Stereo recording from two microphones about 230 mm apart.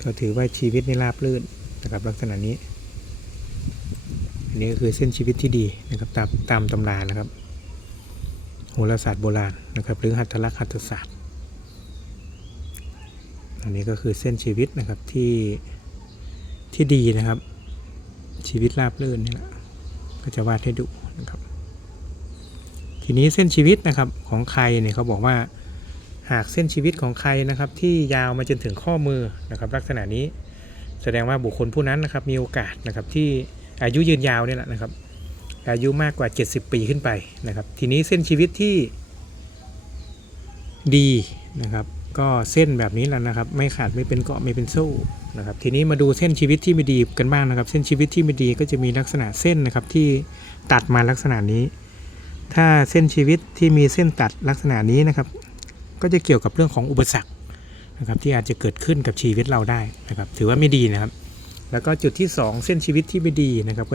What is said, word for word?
ก็ถือว่าชีวิตในราบรื่นนะครับลักษณะนี้อันนี้ก็คือเส้นชีวิตที่ดีนะครับตามตามตำรานะครับโหราศาสตร์โบราณนะครับหรือหัตถลักษณ์หัตถศาสตร์อันนี้ก็คือเส้นชีวิตนะครับที่ที่ดีนะครับชีวิตราบรื่นนี่แหละก็จะวาดให้ดูนะครับทีนี้เส้นชีวิตนะครับของใครเนี่ยเขาบอกว่าหากเส้นชีวิตของใครนะครับที่ยาวมาจนถึงข้อมือนะครับลักษณะนี้แสดงว่าบุคคลผู้นั้นนะครับมีโอกาสนะครับที่อายุยืนยาวนี่แหละนะครับอายุมากกว่าเจ็ดสิบปีขึ้นไปนะครับทีนี้เส้นชีวิตที่ดีนะครับก็เส้นแบบนี้แหละนะครับไม่ขาดไม่เป็นเกาะไม่เป็นโซ่นะครับทีนี้มาดูเส้นชีวิตที่ไม่ดีกันบ้างนะครับเส้นชีวิตที่ไม่ดีก็จะมีลักษณะเส้นนะครับที่ตัดมาลักษณะนี้ถ้าเส้นชีวิตที่มีเส้นตัดลักษณะนี้นะครับก็จะเกี่ยวกับเรื่องของอุปสรรคนะครับที่อาจจะเกิดขึ้นกับชีวิตเราได้นะครับถือว่าไม่ดีนะครับแล้วก็จุดที่สองเส้นชีวิตที่ไม่ดีนะครับ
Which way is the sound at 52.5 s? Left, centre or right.
Centre.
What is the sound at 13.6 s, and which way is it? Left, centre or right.
Speech, centre.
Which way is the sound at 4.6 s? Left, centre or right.
Centre.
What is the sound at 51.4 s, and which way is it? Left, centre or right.
Speech, left.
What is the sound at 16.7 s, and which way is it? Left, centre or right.
Speech, left.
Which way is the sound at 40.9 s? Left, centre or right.
Left.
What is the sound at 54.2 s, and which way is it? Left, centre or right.
Speech, centre.